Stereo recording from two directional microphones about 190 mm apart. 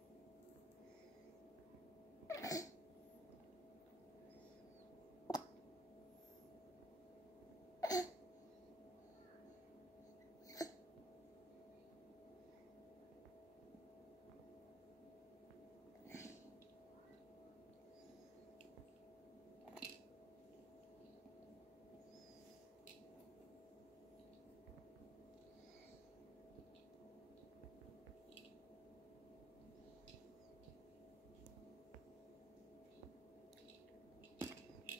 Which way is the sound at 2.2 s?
15° left (ahead or behind).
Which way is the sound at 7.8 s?
20° left (ahead or behind).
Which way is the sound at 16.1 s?
15° left (ahead or behind).